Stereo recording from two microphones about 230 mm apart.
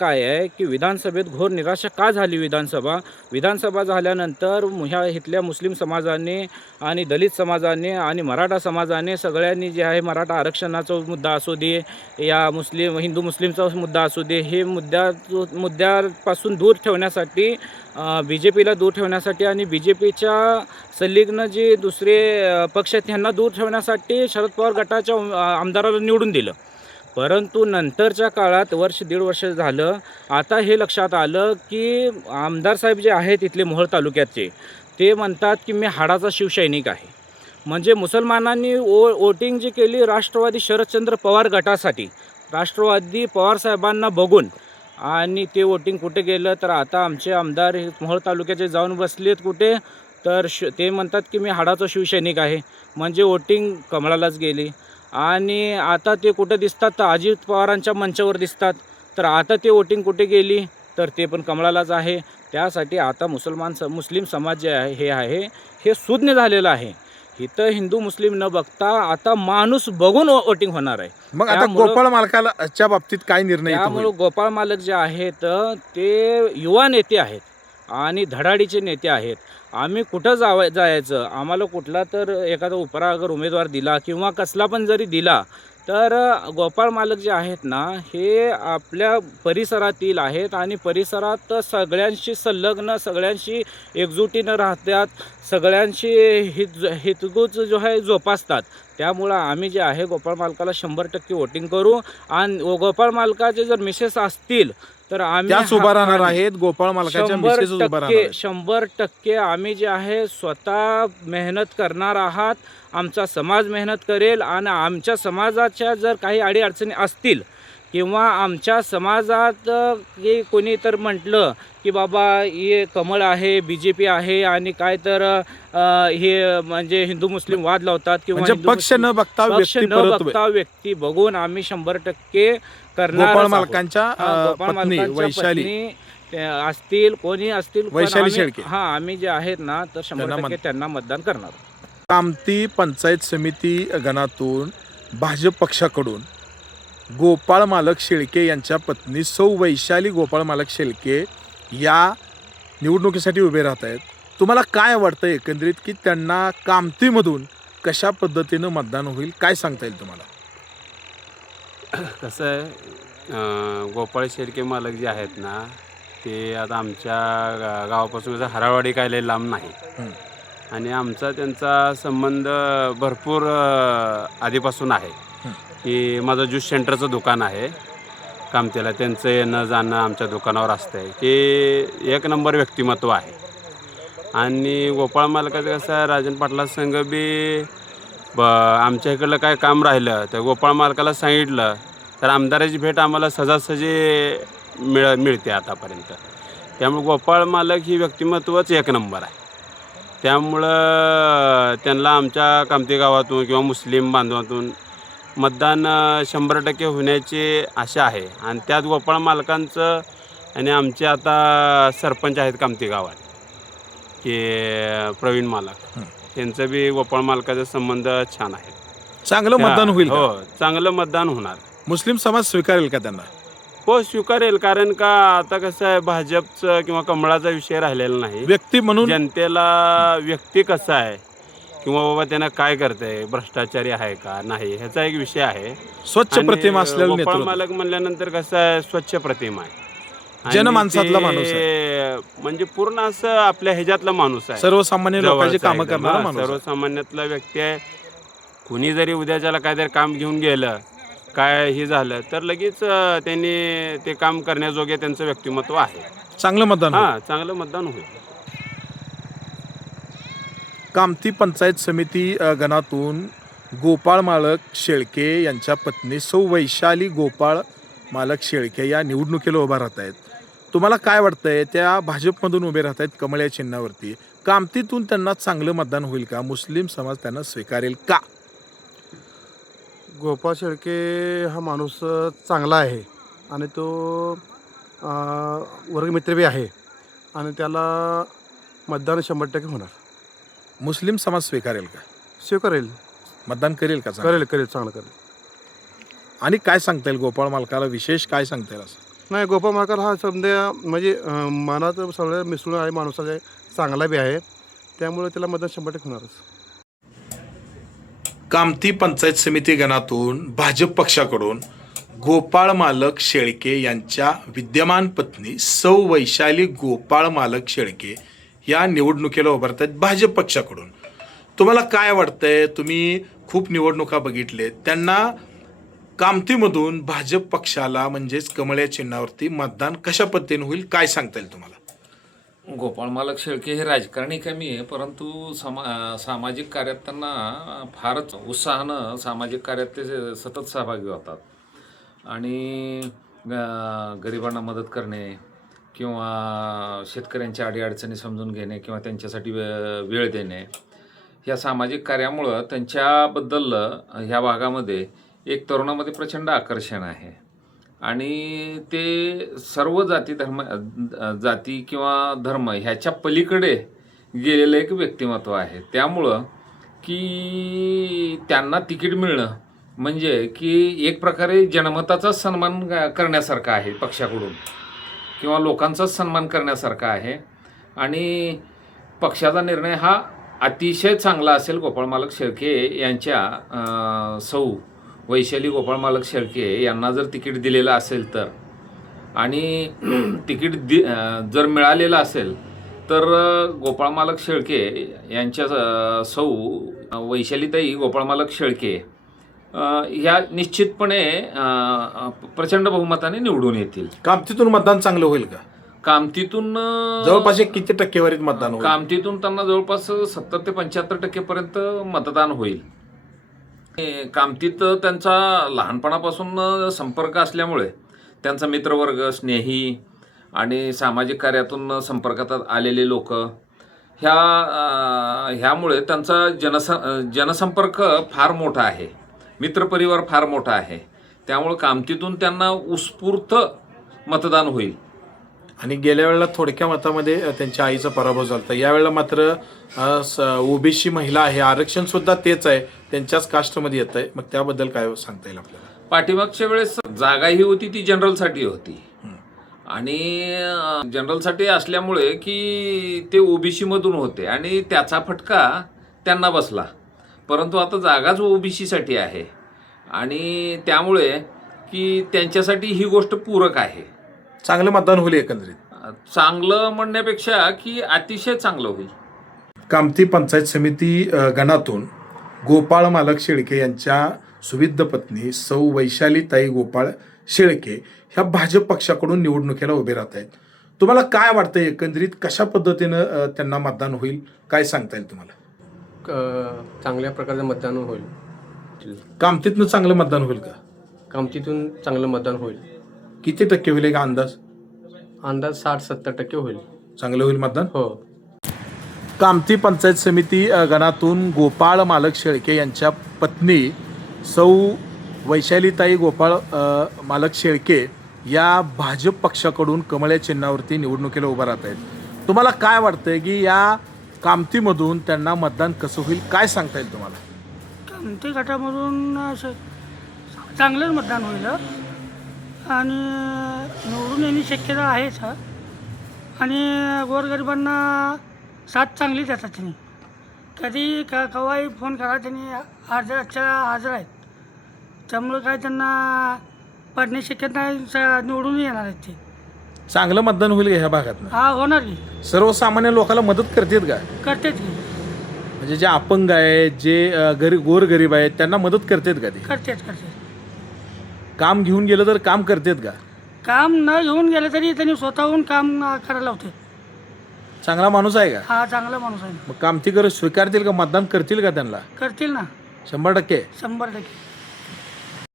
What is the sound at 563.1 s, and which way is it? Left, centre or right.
Speech, centre.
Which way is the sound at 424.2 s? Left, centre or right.
Centre.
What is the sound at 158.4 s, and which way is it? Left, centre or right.
Speech, centre.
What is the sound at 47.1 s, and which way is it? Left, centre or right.
Speech, centre.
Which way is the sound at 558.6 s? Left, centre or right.
Centre.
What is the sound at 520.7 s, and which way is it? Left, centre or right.
Speech, centre.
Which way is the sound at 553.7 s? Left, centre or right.
Centre.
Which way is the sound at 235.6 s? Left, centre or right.
Centre.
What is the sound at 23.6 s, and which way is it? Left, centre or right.
Speech, centre.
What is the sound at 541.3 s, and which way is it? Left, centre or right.
Speech, centre.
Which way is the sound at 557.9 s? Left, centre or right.
Centre.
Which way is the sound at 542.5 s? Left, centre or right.
Centre.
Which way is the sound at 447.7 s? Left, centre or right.
Centre.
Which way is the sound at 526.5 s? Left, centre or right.
Centre.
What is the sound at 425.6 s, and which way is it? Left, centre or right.
Speech, centre.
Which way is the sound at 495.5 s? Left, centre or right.
Centre.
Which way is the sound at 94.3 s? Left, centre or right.
Centre.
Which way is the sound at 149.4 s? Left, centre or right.
Centre.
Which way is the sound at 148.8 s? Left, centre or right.
Centre.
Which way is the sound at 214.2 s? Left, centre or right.
Centre.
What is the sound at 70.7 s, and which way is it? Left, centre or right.
Speech, centre.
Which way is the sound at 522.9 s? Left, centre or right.
Centre.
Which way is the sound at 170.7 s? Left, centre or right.
Centre.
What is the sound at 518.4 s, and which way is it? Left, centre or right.
Speech, centre.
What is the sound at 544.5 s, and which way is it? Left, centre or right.
Speech, centre.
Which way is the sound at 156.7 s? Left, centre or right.
Centre.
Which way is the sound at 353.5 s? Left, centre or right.
Centre.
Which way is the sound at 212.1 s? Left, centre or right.
Centre.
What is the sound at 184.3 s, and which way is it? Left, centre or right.
A man's voice, centre.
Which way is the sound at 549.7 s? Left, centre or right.
Centre.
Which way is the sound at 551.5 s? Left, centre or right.
Centre.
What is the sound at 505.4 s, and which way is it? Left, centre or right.
Speech, centre.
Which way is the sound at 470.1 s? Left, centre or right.
Centre.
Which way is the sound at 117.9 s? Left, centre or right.
Centre.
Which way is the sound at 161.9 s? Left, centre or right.
Centre.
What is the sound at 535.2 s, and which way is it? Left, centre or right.
Speech, centre.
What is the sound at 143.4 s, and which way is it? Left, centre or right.
Speech, centre.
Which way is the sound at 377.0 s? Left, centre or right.
Centre.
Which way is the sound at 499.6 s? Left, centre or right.
Centre.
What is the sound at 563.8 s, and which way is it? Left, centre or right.
Speech, centre.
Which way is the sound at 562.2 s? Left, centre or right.
Centre.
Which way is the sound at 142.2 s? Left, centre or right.
Centre.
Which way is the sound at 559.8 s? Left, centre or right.
Centre.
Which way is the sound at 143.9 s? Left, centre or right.
Centre.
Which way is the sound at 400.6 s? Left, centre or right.
Centre.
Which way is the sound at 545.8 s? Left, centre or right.
Right.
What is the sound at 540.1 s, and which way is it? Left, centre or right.
A man's voice, centre.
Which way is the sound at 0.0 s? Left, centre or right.
Centre.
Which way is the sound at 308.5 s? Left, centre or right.
Centre.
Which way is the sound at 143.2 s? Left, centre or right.
Centre.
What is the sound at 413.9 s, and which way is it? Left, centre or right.
A man's voice, centre.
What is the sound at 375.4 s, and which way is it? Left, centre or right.
Speech, centre.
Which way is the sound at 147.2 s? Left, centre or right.
Centre.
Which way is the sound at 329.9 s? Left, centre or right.
Centre.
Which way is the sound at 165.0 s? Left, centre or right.
Centre.